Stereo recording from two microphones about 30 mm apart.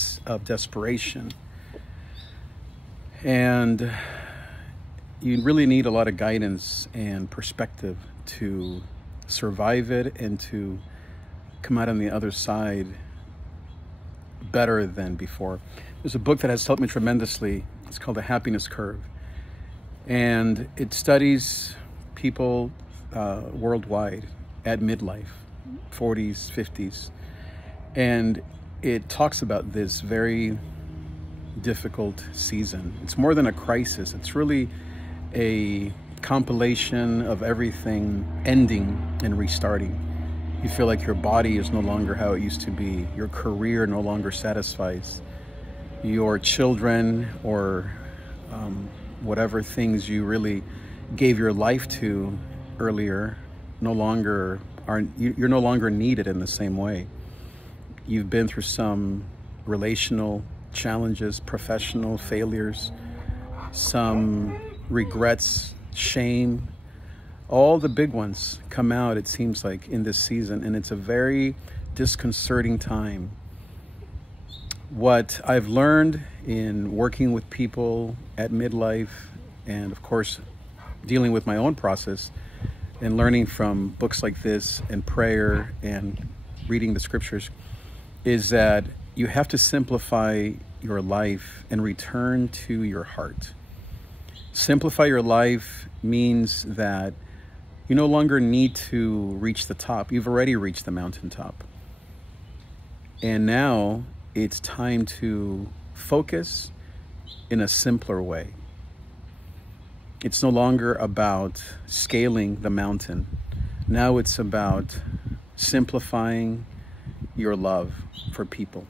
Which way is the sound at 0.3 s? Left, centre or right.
Left.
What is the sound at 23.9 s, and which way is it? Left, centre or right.
Speech, left.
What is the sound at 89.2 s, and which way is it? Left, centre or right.
Speech, left.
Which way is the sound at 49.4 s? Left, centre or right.
Left.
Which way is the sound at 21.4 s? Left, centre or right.
Left.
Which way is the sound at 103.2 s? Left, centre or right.
Left.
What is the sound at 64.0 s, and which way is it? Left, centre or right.
Speech, right.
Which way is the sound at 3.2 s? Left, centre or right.
Left.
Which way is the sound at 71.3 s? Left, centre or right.
Left.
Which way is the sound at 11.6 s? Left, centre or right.
Left.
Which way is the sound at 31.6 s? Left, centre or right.
Left.